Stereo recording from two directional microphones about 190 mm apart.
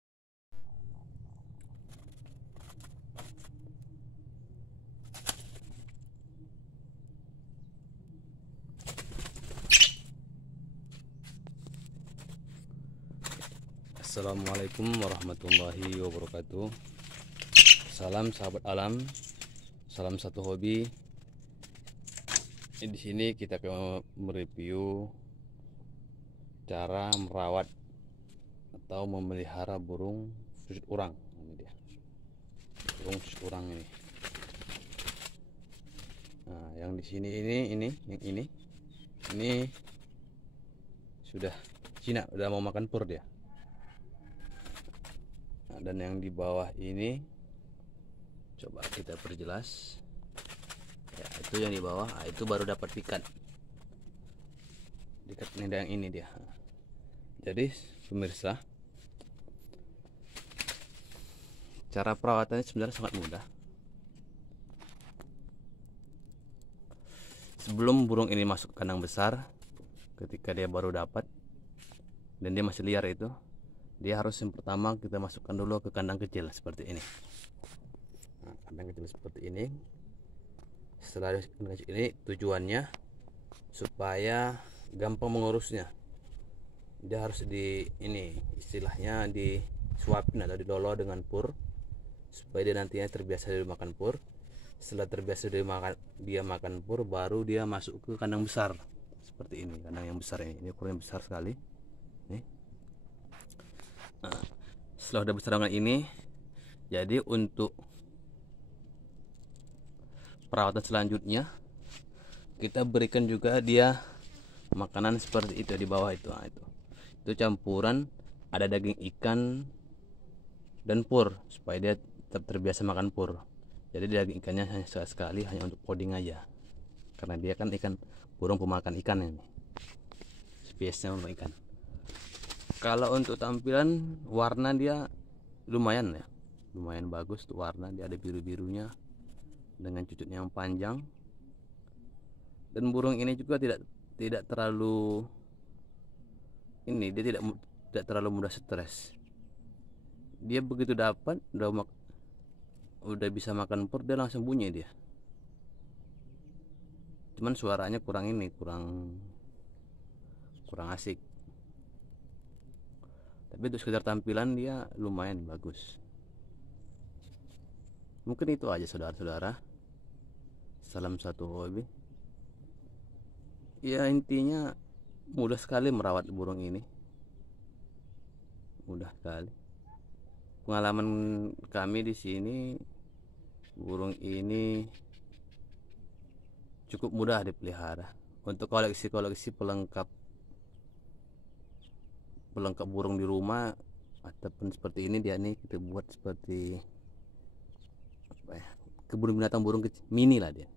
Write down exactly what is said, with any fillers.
Assalamualaikum warahmatullahi wabarakatuh. Salam sahabat alam, salam satu hobi. Di sini kita akan mereview cara merawat atau memelihara burung susut urang. Ini dia, burung susut urang ini. Nah, yang di sini ini, ini, yang ini, ini sudah Cina, udah mau makan pur dia. Nah, dan yang di bawah ini coba kita perjelas ya, itu yang di bawah nah, itu baru dapat pikat pikat ini, yang ini dia. Jadi pemirsa, cara perawatannya sebenarnya sangat mudah. Sebelum burung ini masuk ke kandang besar, ketika dia baru dapat dan dia masih liar, itu dia harus yang pertama kita masukkan dulu ke kandang kecil seperti ini. Nah, kandang kecil seperti ini. Setelah kandang kecil ini, tujuannya supaya gampang mengurusnya. Dia harus di ini istilahnya disuapin atau dilolo dengan pur supaya dia nantinya terbiasa dia makan pur. Setelah terbiasa dia makan dia makan pur, baru dia masuk ke kandang besar seperti ini. Kandang yang besar ini, ini ukurannya besar sekali. Nih. Nah, setelah udah besar dengan ini, jadi untuk perawatan selanjutnya kita berikan juga dia makanan seperti itu di bawah itu. Nah, itu itu campuran ada daging ikan dan pur supaya dia tetap terbiasa makan pur. Jadi daging ikannya hanya sekali, hanya untuk coding aja, karena dia kan ikan burung pemakan ikan ini, spesiesnya pemakan ikan. Kalau untuk tampilan warna dia lumayan ya, lumayan bagus tuh warna. Dia ada biru-birunya dengan cucutnya yang panjang. Dan burung ini juga tidak tidak terlalu ini, dia tidak tidak terlalu mudah stres. Dia begitu dapat udah udah bisa makan pur, dia langsung bunyi dia. Cuman suaranya kurang ini, kurang kurang asik. Tapi untuk sekedar tampilan dia lumayan bagus. Mungkin itu aja saudara-saudara. Salam satu hobi. Ya intinya mudah sekali merawat burung ini. Mudah sekali. Pengalaman kami di sini, burung ini cukup mudah dipelihara. Untuk koleksi-koleksi pelengkap pelengkap burung di rumah ataupun seperti ini, dia nih kita buat seperti apa ya, kebun binatang burung kecil mini lah dia.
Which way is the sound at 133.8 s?
10° left (ahead or behind).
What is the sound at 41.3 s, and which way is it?
Speech, centre (ahead or behind).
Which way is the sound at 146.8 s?
5° left (ahead or behind).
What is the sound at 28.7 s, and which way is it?
Speech, centre (ahead or behind).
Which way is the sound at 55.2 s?
5° right (ahead or behind).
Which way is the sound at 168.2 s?
15° left (ahead or behind).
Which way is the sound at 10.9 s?
20° left (ahead or behind).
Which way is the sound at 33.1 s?
Centre (ahead or behind).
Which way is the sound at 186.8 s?
10° left (ahead or behind).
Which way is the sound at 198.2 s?
15° left (ahead or behind).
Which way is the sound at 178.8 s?
10° left (ahead or behind).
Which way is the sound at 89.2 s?
10° right (ahead or behind).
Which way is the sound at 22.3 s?
10° right (ahead or behind).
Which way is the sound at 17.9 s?
5° right (ahead or behind).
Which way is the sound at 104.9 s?
10° left (ahead or behind).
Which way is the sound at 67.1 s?
10° left (ahead or behind).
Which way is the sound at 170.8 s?
10° left (ahead or behind).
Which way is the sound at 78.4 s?
10° right (ahead or behind).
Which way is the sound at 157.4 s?
10° left (ahead or behind).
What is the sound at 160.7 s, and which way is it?
Speech, 10° left (ahead or behind).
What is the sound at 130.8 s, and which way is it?
A man's voice, 10° left (ahead or behind).